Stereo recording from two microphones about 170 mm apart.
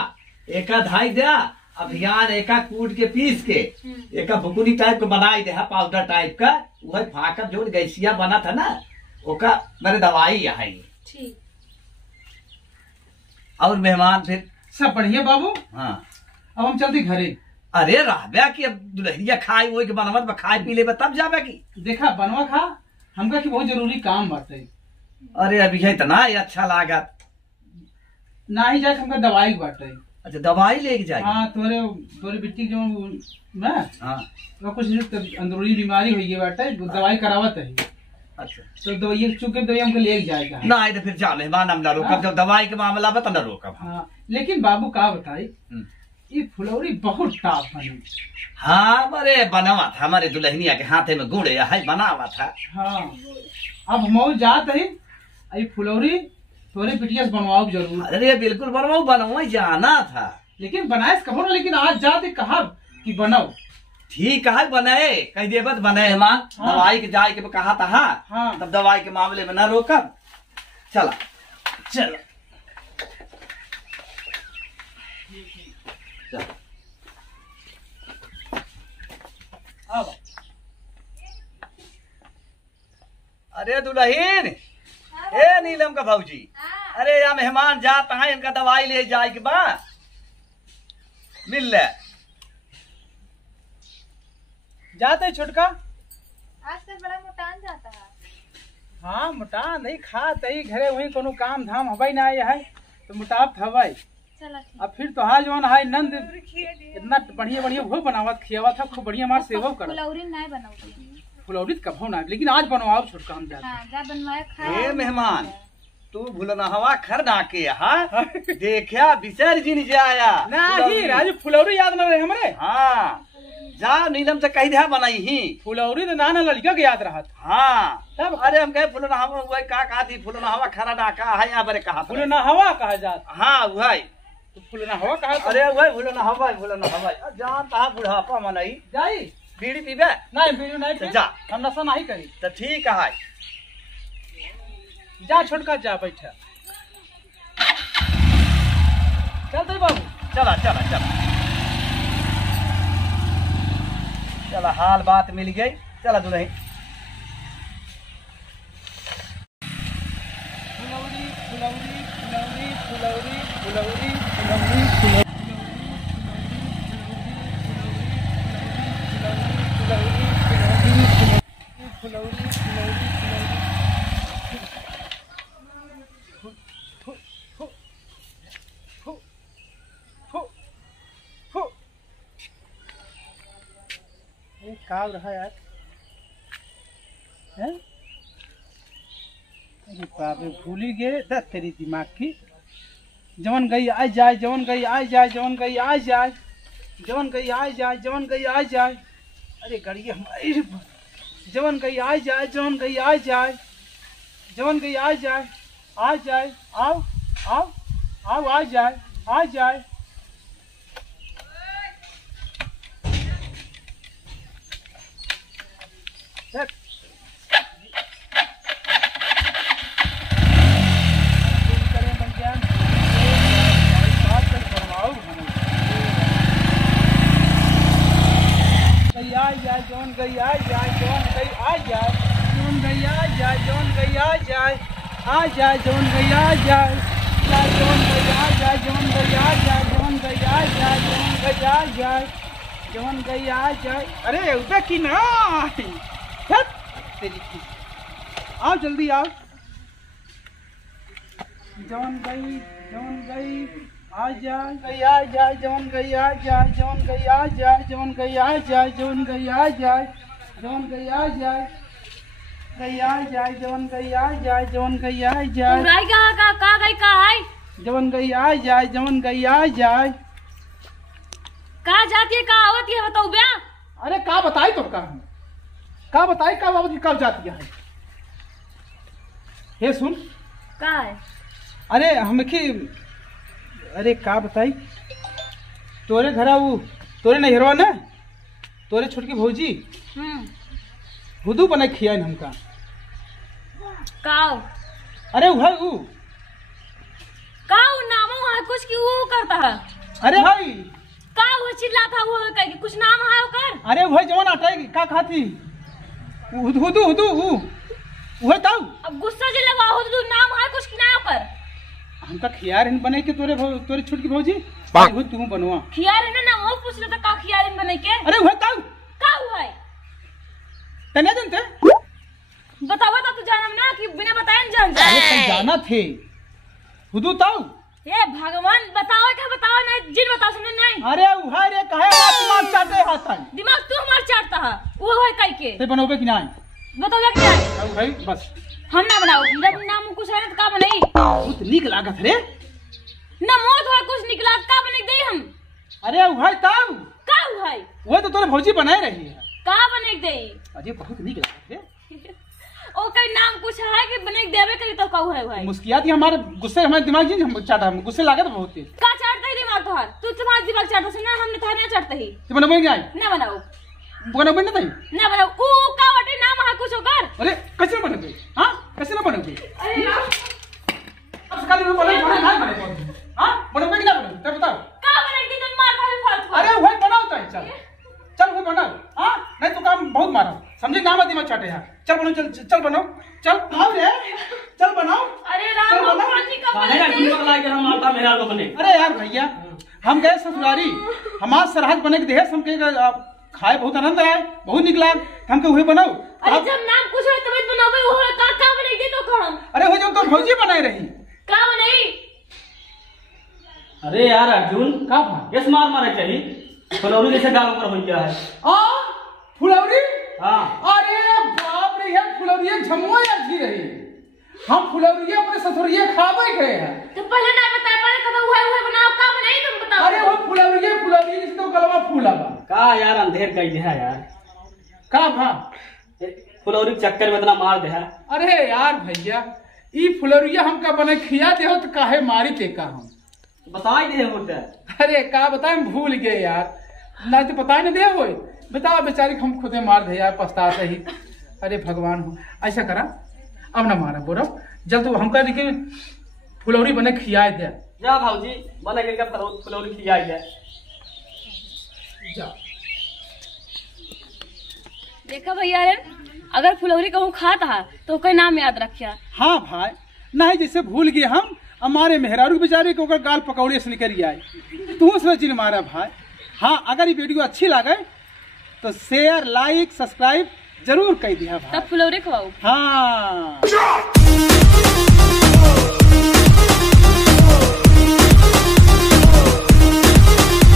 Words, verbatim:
एका धाई दिया अभियान एका कूट के पीस के एका बुकुनी टाइप के बनाई दे पाउडर टाइप का वही फाकत जो गैसिया बना था ना ओका मेरे दवाई यहाँ ठीक। और मेहमान फिर सब बढ़िया बाबू। हाँ अब हम चलते घरे। अरे रहबे की अब दुल्हनिया खाई वो के बनवत में खाए पी ले तब जाबे की देखा बनवा खा हमका की बहुत जरूरी काम बाटे। अरे अभी है इतना अच्छा लागत ना ही जाए हमका दवाई बाटे। अच्छा दवाई लेके जाए। हाँ तोरे तोरे बिट्टी जो मैं हाँ तो कुछ अंदरूनी बीमारी हुई है बाटे दवाई करावत है। अच्छा तो दवाई चुके दवाई हमको लेके जाएगा ना तो फिर जा मेहमान हम ना रोकब जब दवाई के मामला बता ना रोकब। हाँ लेकिन बाबू का बताई ये फुलौरी बहुत टाप बनी। हाँ मरे बनावा था हमारे दुल्हनिया के हाथे में गुड़ है बनावा था। हाँ अब मऊ जात है ये फुलौरी तोरे पिटिया से बनवाओ जरूर। अरे बिल्कुल बनवाओ बनवा जाना था लेकिन बनाए कहो ना लेकिन आज जाते कहा कि बनाओ ठीक है बनाए कह दे बत बनाए मां। हाँ। दवाई के जाए के कहा था। हाँ, हाँ। तब दवाई के मामले में न रोकब चला चलो अब अरे दुल्हन ए नीलम का भाऊजी अरे या मेहमान जाता है इनका दवाई ले जाए के बा मिल ले जाते छोटका आजकल बड़ा मोटान जाता है। हाँ मोटान नहीं खाते ही घरे वही कोनो काम धाम हवाई ना आए है तो मोटाप हवाई अब फिर तो हाँ जवान है नंद इतना बढ़िया बढ़िया वो बनावत खियावा था खूब बढ़िया हमारे सेवा कर फुलौरी नहीं बनाओ फुलौरी कभो ना लेकिन आज बनवाओ छोटका हम जाते। हाँ, जा बनवाए खा ए मेहमान तू भूलना हवा खर डाके हाँ देखा बिसर जिन जाया नहीं राजू फुलौरी याद ना रहे हमारे। हाँ जा नीलम से कही दिया बनाई ही फुलौरी तो नाना लड़का के याद रहा। हाँ तब अरे हम कहे फुलना हवा वही का कहा थी फुलना हवा खरा डाका है यहाँ पर कहा फुलना हवा कहा जाता। हाँ वही तो फुलना हवा कहा अरे वही फुलना हवा फुलना हवा जानता बुढ़ापा मनाई जाई बीड़ी पीबे नहीं बीड़ी नहीं जा हम नशा नहीं करी तो ठीक है जा छोटका जा बैठा चलते बाबू चला चला चला चला हाल बात मिल गई चला दुल्हन फुलौरी फुलौरी फुलौरी फुलौरी फुलौरी फुलौरी फुलौरी फुलौरी काल रहा यार हैं अरे बाबे भूली गए दस तेरी दिमाग की जवन गई आ जाए जवन गई आ जाए जवन गई आ जाए जवन गई आ जाए जवन गई आ जाए अरे गड़ी हमारी जवन गई आ जाए जवन गई आ जाए जवन गई आ जाए आ जाए आओ आओ आओ आ जाए आ जाए जौन गई आ जाए जौन गई आ जाए जौन गई आ जाए जौन गई आ जाए आ जाए जौन गई आ जाए जौन गई आ जाए जौन गई आ जाए जौन गई आ जाए जौन गई आ जाए जौन गई आ जाए अरे उधर की ना तेरी आओ जल्दी आओ जवन गई जवन गई आ जाए गई आ जाए जवन गई आ जाए जवन गई आ जाए जवन गई आ जाए जवन गई आ जाए जवन गई आ जाए गई आ जाए जवन गई आ जाए जवन गई आ जाए उड़ाई का का का गई का है जवन गई आ जाए जवन गई आ जाए का जाती है का होती है बताओ बे। अरे का बताई तो का का बताई का बाबू कब जाती है हे सुन का है। अरे हमें की अरे का बताई तोरे घरा वो तोरे नहरवा ना तोरे छोटकी भौजी हुदू बना खिया हमका का। अरे वो है वो का वो नाम है कुछ की वो करता है। अरे भाई का वो चिल्ला था वो कह कुछ नाम है ओकर। अरे वो जवन आटा का खाती हुदू हुदू हुदू वो वो ताऊ अब गुस्सा जे लगा हुदू नाम है कुछ की ना ओकर हमका खियारिन बने के तोरे तोरे छोटकी भौजी वो तू बनवा खियारिन ना वो पूछ ले त का खियारिन बने के। अरे वो ताऊ का हुआ है तने जानते बतावा तो तू जानम ना कि बिना बताए न जान जा। अरे जाना थे हुदू ताऊ ए भगवान बताओ क्या बताओ ना जिन बताओ सुन नहीं। अरे वो रे काहे दिमाग चाटे हाथ है दिमाग तू हमार चाटता है वो है कई के ते बनोगे कि नहीं बताओ कि नहीं भाई बस हम ना बनाओ जब नाम कुछ है तो का बने बहुत निक लागत रे ना मोत है कुछ निकला का बने दे हम। अरे वो भाई ताऊ का वो है वो तो तोरे भौजी बनाए रही है का बने दे। अरे बहुत निक लागत रे ओ कई नाम कुछ है कि बने देवे करी तो का है भाई मुस्कियाती हमारे गुस्से हमारे दिमाग जी हम चाटा हम गुस्से लागत बहुत तेज का चाटता ही दिमाग तोहार तू तुम्हारा दिमाग चाटता से ना हमने थाने चाटता ही तू बनाओ क्या ना बनाओ बनाओ ना तई ना बनाओ ओ का वटे नाम है कुछ ओकर। अरे कैसे बनोगे हां कैसे ना बनोगे। अरे अब काली में बने बने ना बने हां बनोगे कि ना बनोगे तब बताओ का बनेगी तुम मार खाली फालतू। अरे वही बनाओ तो चल चल वही बनाओ हां नहीं तो काम बहुत मारो समझे ना मत दिमाग चाटे यार चल बनाओ चल चल बनाओ चल आओ रे चल बनाओ। अरे राम भगवान जी का बने दिमाग ला के हम आता मेरा को बने। अरे यार भैया हम गए ससुरारी हमार सरहद बने के देह हम के खाए बहुत आनंद आए बहुत निकला हमके वही बनाओ। अरे जब नाम कुछ है तब बनाओगे वो का का बनेगी तो खड़म। अरे वो जो तो भौजी बनाई रही का बनाई। अरे यार अर्जुन का यस मार मारे चाहिए फुलौरी जैसे गाल ऊपर हो गया है आ फुलौरी। हां अरे बाप रे ये फुलौरी झमुआ अच्छी रही हम फुलौरी अपने ससुरिये खावे गए हैं तो पहले ना बताए पहले कब हुआ हुआ बनाओ का बनाई तुम बताओ। अरे वो फुलौरी फुलौरी जैसे तो गलवा फूलावा का यार अंधेर कई है यार का भा फुलौरी चक्कर में इतना मार दे है। अरे यार भैया ई फुलौरिया हमका बने खिया दे हो तो काहे मारी ते का हम बताई दे होता। अरे का बताए भूल गए यार ना तो पता ही नहीं दे होए बताओ बेचारी हम खुदे मार दे यार पछताते ही। अरे भगवान हो ऐसा करा अब ना मारा बोलो जब तो हमका देखिए फुलौरी बने खिया दे जा भाऊजी बने के फुलौरी खिया दे जा। देखा भैया रे अगर फुलौरी कहूँ खाता है तो कोई नाम याद रखिया। हाँ भाई नहीं जैसे भूल गए हम हमारे मेहरारू बेचारे को गाल पकौड़े से निकल आए तू उसमें जिन मारा भाई। हाँ अगर ये वीडियो अच्छी लगे तो शेयर लाइक सब्सक्राइब जरूर कर दिया भाई तब फुलौरी खवाओ। हाँ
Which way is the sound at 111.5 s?
10° left (ahead or behind).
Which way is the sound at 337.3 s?
Centre (ahead or behind).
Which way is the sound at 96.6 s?
5° left (ahead or behind).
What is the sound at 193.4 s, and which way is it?
A man's voice, centre (ahead or behind).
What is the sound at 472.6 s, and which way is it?
A man's voice, 15° left (ahead or behind).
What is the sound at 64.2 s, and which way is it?
Speech, centre (ahead or behind).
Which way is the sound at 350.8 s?
Centre (ahead or behind).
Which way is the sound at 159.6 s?
10° left (ahead or behind).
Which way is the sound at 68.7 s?
10° left (ahead or behind).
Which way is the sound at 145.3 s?
Centre (ahead or behind).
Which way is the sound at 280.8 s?
10° left (ahead or behind).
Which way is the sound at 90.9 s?
30° left (ahead or behind).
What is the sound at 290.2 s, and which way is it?
Speech, 10° left (ahead or behind).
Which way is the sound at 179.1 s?
Centre (ahead or behind).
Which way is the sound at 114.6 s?
Centre (ahead or behind).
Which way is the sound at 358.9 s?
15° left (ahead or behind).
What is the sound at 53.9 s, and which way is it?
A woman's voice, 10° right (ahead or behind).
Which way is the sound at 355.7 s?
Centre (ahead or behind).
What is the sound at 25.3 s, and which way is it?
A man's voice, centre (ahead or behind).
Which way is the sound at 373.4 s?
Centre (ahead or behind).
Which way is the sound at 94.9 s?
10° left (ahead or behind).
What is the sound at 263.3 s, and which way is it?
Speech, 5° left (ahead or behind).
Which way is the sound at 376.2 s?
Centre (ahead or behind).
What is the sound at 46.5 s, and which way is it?
A woman's voice, 10° right (ahead or behind).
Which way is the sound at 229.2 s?
25° right (ahead or behind).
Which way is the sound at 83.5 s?
Centre (ahead or behind).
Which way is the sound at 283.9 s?
5° right (ahead or behind).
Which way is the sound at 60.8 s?
5° right (ahead or behind).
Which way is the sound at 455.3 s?
Centre (ahead or behind).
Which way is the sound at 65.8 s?
5° left (ahead or behind).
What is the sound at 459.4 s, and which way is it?
A man's voice, 10° left (ahead or behind).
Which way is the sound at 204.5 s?
5° right (ahead or behind).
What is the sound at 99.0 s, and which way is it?
Speech, 10° left (ahead or behind).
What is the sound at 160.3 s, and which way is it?
Speech, 10° left (ahead or behind).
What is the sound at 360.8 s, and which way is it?
A woman's voice, 15° left (ahead or behind).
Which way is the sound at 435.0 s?
10° left (ahead or behind).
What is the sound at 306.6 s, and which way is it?
A man's voice, 5° right (ahead or behind).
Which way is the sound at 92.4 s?
10° left (ahead or behind).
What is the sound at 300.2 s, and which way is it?
Speech, centre (ahead or behind).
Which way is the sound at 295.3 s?
Centre (ahead or behind).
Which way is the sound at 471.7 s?
Centre (ahead or behind).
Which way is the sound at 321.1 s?
5° right (ahead or behind).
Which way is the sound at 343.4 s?
10° left (ahead or behind).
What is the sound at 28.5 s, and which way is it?
A man's voice, 5° right (ahead or behind).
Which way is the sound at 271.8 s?
5° left (ahead or behind).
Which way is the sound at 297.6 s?
10° left (ahead or behind).